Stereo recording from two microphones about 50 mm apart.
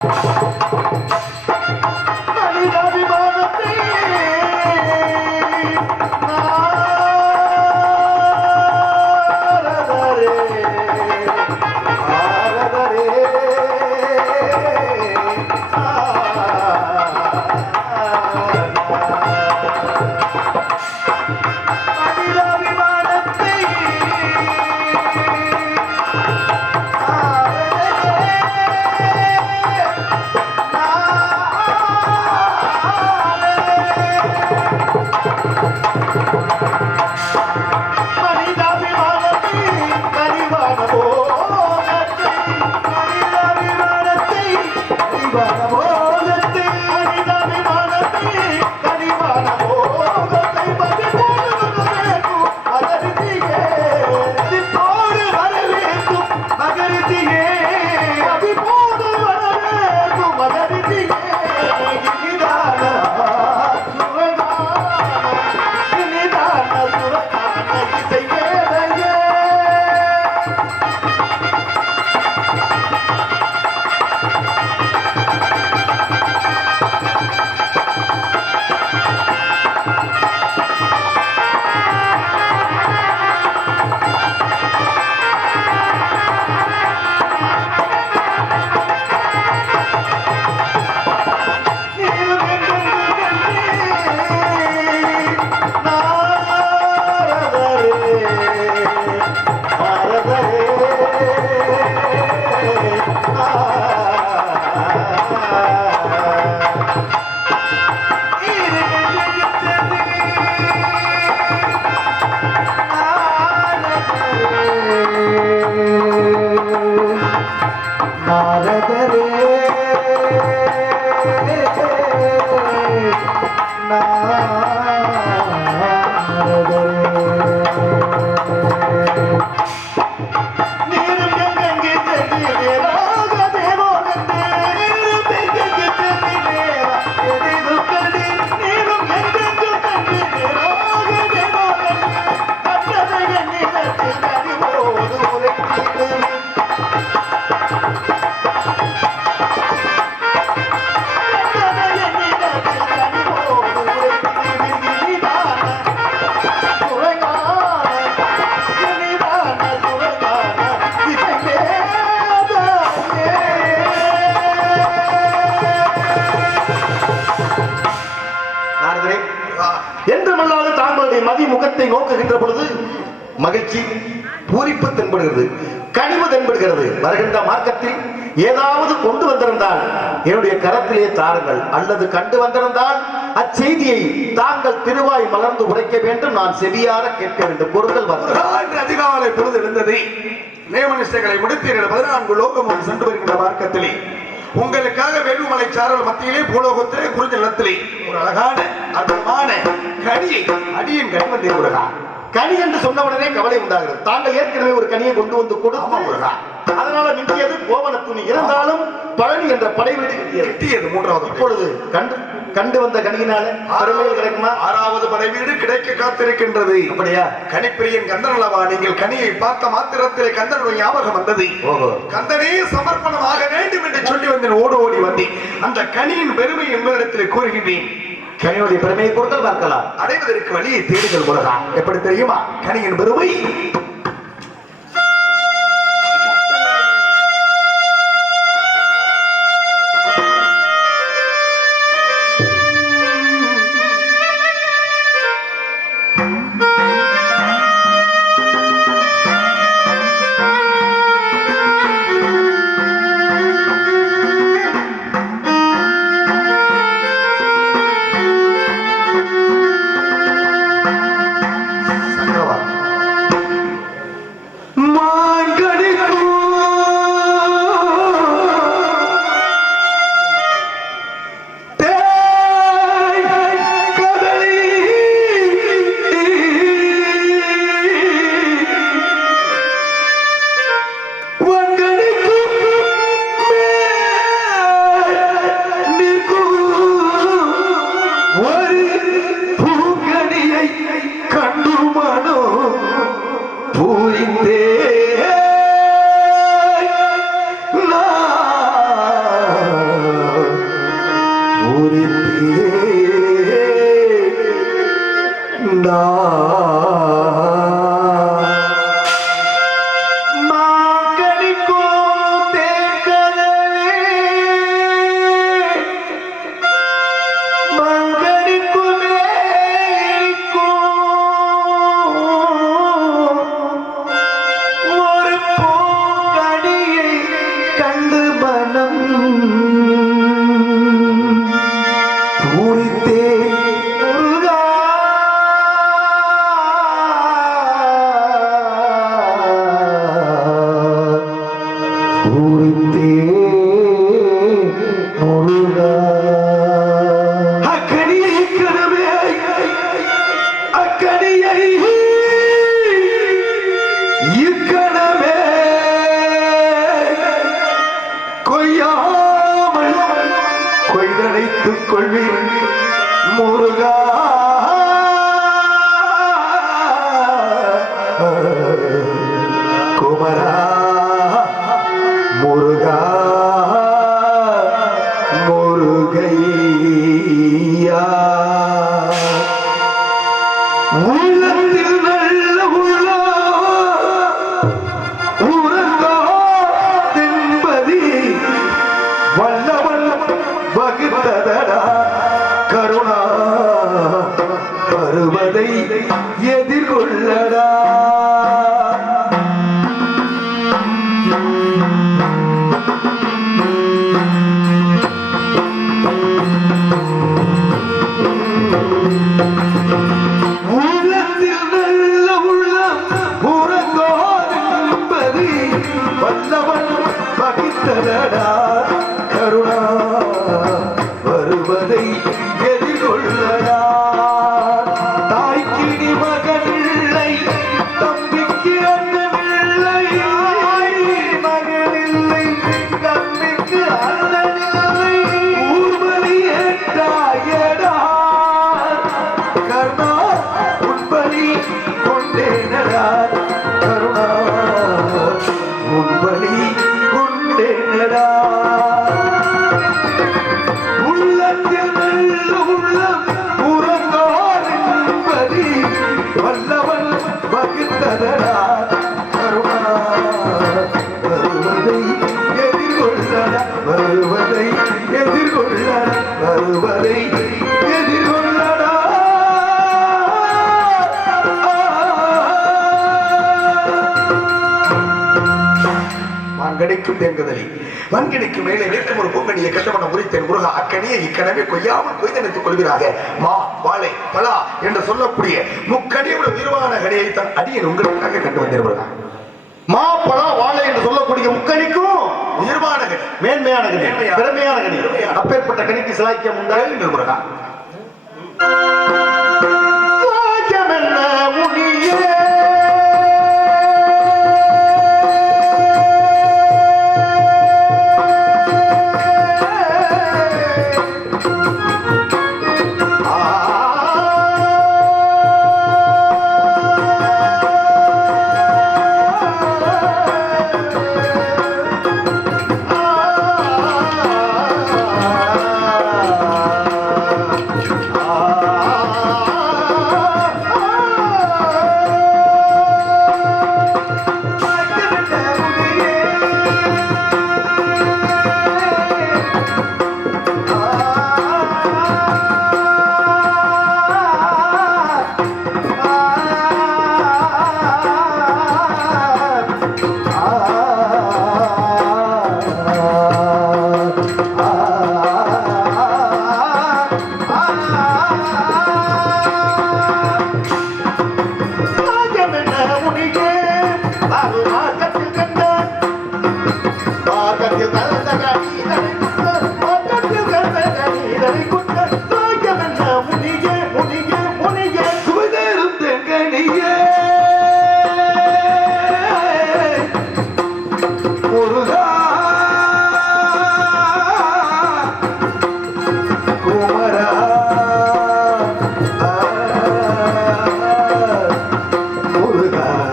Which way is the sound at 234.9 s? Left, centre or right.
Right.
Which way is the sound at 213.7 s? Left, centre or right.
Right.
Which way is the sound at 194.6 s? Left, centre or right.
Right.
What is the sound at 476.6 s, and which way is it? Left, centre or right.
A man's voice, right.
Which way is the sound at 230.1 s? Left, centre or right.
Right.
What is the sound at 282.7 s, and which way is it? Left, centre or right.
Music, right.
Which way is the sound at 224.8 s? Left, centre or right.
Right.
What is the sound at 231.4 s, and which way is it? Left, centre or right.
A man's voice, right.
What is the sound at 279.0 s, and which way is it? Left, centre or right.
Music, centre.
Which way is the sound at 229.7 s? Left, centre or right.
Right.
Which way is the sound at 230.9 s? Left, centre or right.
Centre.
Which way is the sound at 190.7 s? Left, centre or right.
Right.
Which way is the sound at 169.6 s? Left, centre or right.
Right.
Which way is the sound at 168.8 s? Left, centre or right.
Right.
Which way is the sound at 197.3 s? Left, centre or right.
Right.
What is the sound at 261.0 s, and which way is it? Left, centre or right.
Music, right.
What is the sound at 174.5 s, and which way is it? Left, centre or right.
A man's voice, right.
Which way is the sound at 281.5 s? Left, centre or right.
Right.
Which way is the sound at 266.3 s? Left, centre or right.
Right.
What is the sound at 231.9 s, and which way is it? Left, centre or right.
A man's voice, right.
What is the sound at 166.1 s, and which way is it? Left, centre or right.
Music, centre.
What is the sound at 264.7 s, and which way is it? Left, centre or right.
Music, right.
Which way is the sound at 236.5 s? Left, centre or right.
Right.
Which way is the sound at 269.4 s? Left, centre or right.
Right.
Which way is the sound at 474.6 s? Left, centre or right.
Right.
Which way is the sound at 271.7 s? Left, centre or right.
Right.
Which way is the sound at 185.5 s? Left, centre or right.
Right.